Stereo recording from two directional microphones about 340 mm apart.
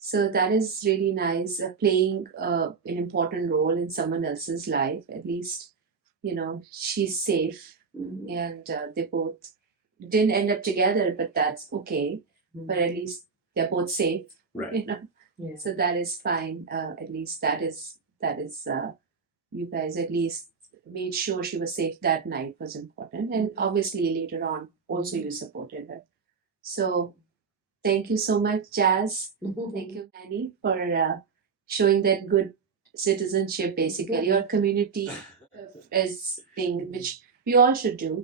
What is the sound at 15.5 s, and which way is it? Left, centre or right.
A woman's voice, right.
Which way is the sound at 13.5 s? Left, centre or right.
Right.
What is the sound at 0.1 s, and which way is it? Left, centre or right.
A woman's voice, right.